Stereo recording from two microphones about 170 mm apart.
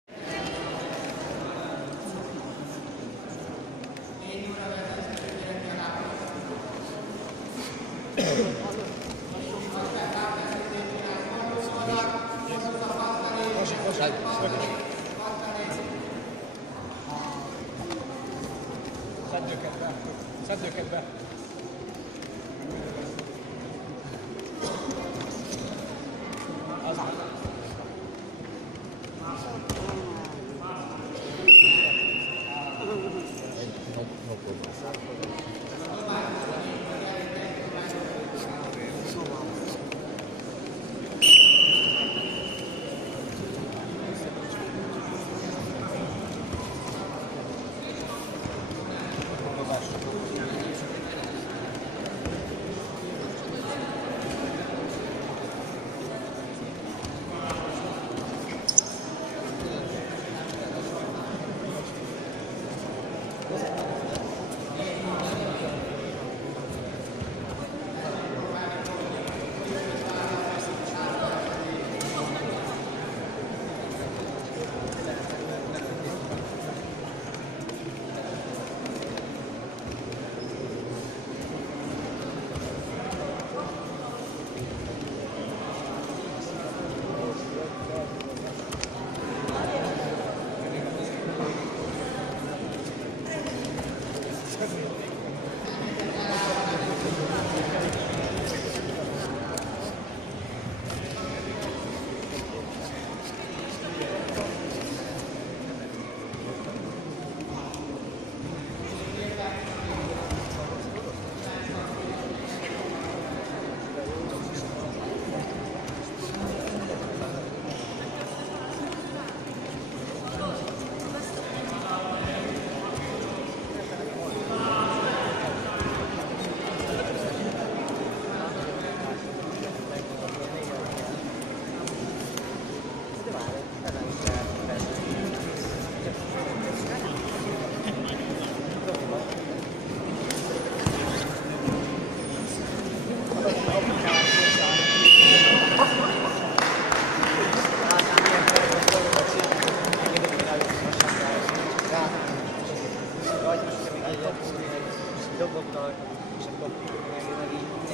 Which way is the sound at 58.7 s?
30° right (ahead or behind).